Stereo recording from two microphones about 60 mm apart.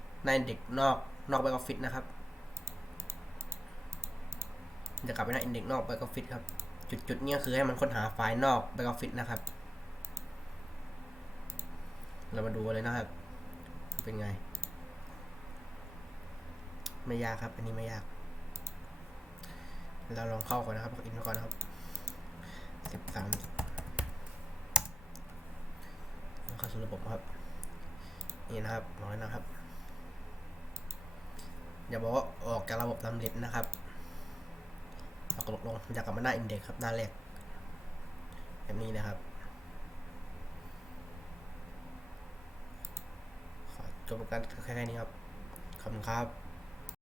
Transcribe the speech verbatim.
ในเด็กนอกนอกแบ็กออฟฟิศนะครับจะกลับไปในอินเด็กนอกแบ็กออฟฟิศครับจุดๆนี้คือให้มันค้นหาไฟล์นอกแบ็กออฟฟิศนะครับเรามาดูเลยนะครับเป็นไงไม่ยากครับอันนี้ไม่ยากเราลองเข้าก่อนนะครับอินก่อนนะครับสิบสามเข้าสู่ระบบครับนี่นะครับน้อยนะครับอย่าบอกว่าออกจากระบบสำเร็จนะครับเรากดลงอยากกลับมาหน้าอินเด็กซ์ครับหน้าแรกแบบนี้นะครับขอจบการแค่นี้ครับขอบคุณครับ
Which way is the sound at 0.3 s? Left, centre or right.
Centre.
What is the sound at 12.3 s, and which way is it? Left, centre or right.
Speech, centre.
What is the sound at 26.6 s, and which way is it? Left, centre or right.
Speech, centre.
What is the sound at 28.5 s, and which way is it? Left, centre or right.
Speech, centre.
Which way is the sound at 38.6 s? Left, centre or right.
Centre.